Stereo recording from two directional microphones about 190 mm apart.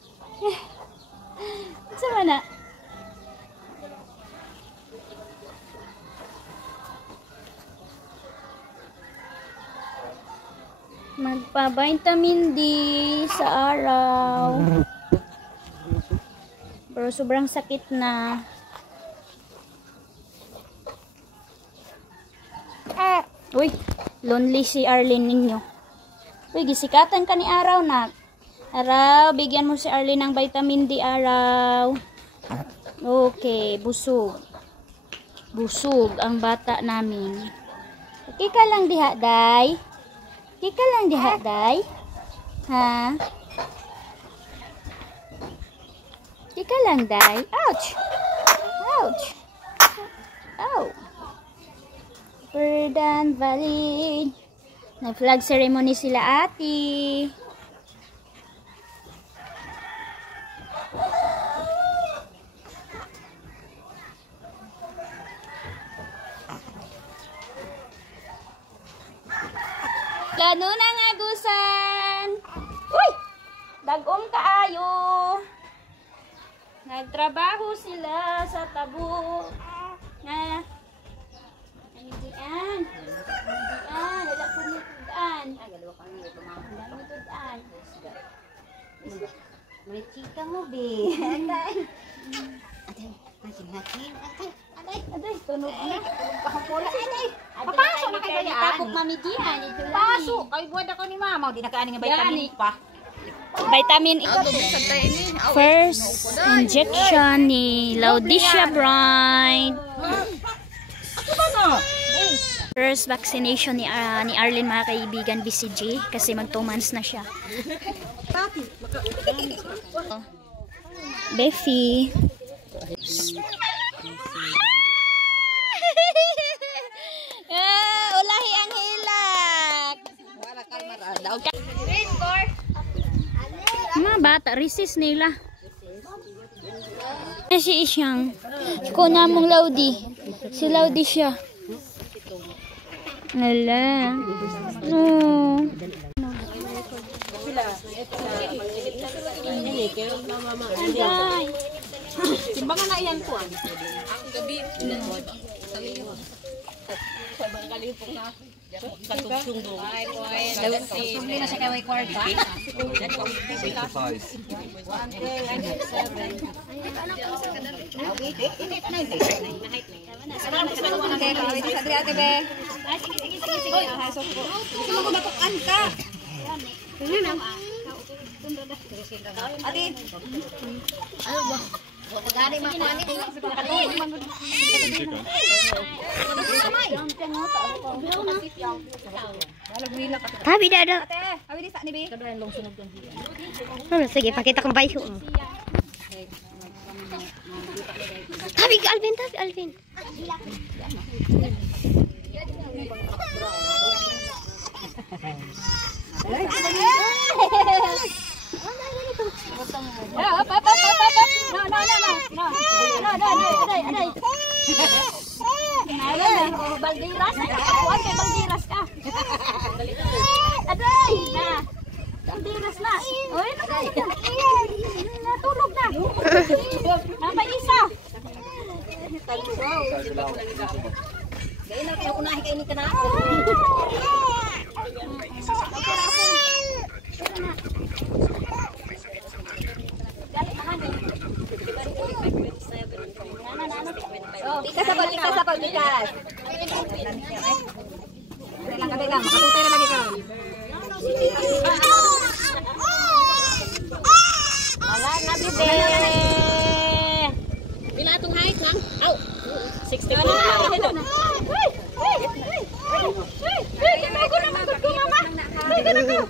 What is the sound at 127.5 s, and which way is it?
Baby cry, 20° right (ahead or behind).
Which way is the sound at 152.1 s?
5° right (ahead or behind).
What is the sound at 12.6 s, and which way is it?
Child singing, 50° left (ahead or behind).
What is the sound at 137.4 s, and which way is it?
A woman's voice, 5° left (ahead or behind).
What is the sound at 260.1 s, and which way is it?
Speech, 10° right (ahead or behind).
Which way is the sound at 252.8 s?
15° right (ahead or behind).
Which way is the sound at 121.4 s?
35° right (ahead or behind).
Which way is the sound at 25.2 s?
25° left (ahead or behind).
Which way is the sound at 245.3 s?
25° right (ahead or behind).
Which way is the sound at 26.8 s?
20° left (ahead or behind).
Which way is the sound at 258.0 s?
45° left (ahead or behind).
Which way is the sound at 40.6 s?
5° left (ahead or behind).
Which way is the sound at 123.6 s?
Centre (ahead or behind).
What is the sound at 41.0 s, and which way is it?
A child's voice, 15° right (ahead or behind).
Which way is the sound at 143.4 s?
10° right (ahead or behind).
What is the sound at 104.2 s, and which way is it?
Speech, 60° left (ahead or behind).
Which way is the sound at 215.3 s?
5° right (ahead or behind).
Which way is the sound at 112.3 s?
Centre (ahead or behind).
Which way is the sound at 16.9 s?
5° left (ahead or behind).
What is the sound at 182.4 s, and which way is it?
Speech, 55° right (ahead or behind).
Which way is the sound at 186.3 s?
55° right (ahead or behind).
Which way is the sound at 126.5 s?
55° right (ahead or behind).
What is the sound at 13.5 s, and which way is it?
Speech, 15° left (ahead or behind).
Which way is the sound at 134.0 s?
45° left (ahead or behind).